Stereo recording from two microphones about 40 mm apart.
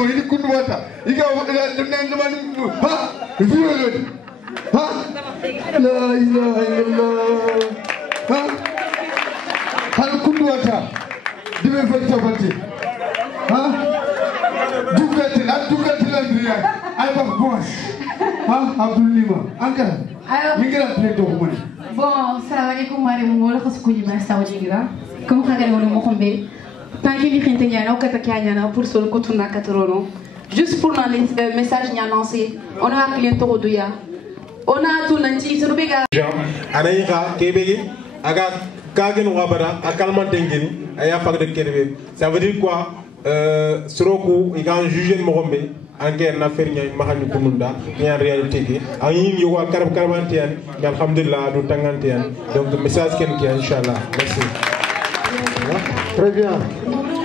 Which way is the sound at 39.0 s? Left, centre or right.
Right.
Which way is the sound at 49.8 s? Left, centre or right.
Right.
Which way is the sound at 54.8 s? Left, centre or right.
Centre.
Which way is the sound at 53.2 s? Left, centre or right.
Centre.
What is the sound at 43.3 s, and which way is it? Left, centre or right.
A man's voice, right.